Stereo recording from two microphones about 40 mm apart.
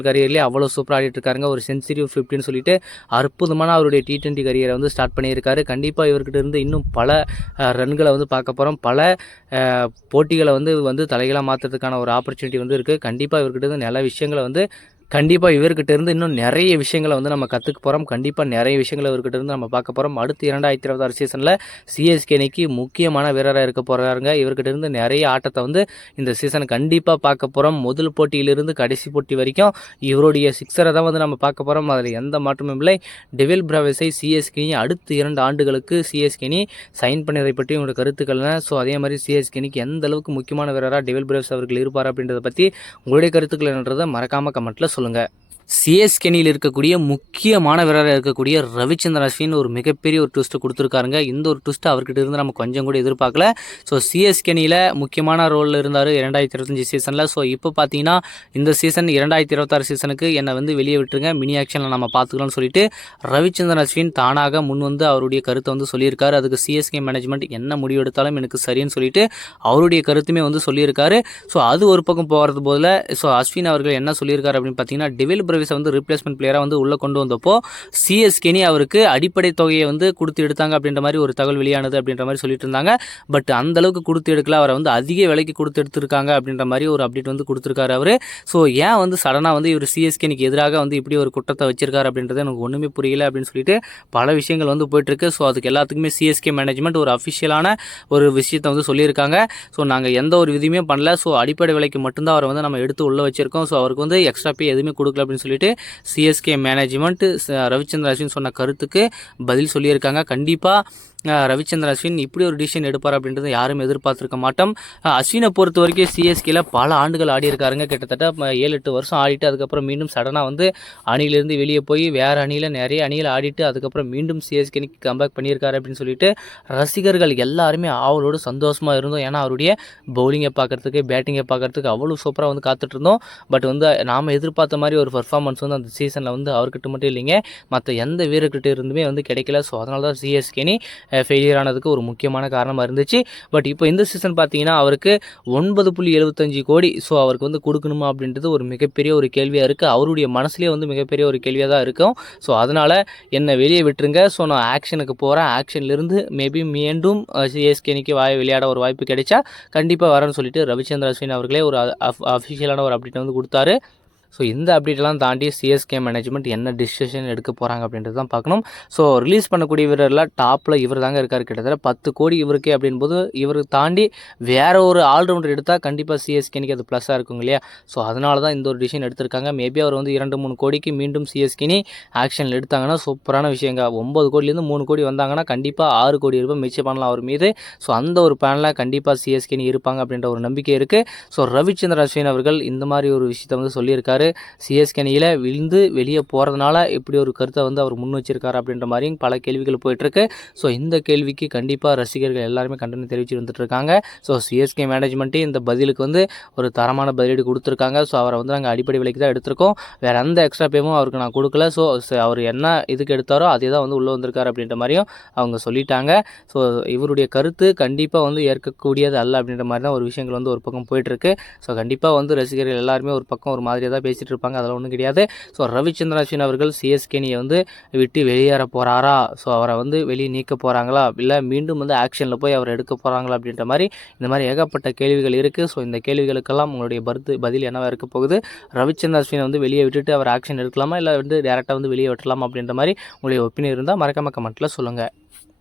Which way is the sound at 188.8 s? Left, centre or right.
Centre.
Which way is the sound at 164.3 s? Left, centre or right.
Left.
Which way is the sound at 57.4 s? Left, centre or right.
Right.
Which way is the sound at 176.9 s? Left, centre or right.
Centre.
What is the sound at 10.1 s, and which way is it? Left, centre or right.
Speech, left.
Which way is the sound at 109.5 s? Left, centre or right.
Centre.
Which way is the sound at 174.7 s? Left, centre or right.
Centre.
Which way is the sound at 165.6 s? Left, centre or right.
Left.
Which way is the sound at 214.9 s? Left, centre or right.
Left.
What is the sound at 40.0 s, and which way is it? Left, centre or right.
Speech, centre.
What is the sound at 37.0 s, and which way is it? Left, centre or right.
Speech, left.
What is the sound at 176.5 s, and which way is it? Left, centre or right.
Speech, centre.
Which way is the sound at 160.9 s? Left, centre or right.
Centre.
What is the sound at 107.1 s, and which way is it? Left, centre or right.
Speech, centre.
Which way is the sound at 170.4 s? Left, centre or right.
Left.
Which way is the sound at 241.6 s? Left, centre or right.
Centre.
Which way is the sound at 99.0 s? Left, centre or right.
Centre.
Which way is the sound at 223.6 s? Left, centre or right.
Left.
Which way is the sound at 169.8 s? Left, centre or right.
Centre.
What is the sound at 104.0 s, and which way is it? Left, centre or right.
Speech, centre.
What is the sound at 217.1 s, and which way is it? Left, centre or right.
Speech, left.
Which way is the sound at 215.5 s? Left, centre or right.
Centre.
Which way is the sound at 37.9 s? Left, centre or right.
Left.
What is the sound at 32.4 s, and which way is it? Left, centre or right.
Speech, centre.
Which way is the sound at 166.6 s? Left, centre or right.
Left.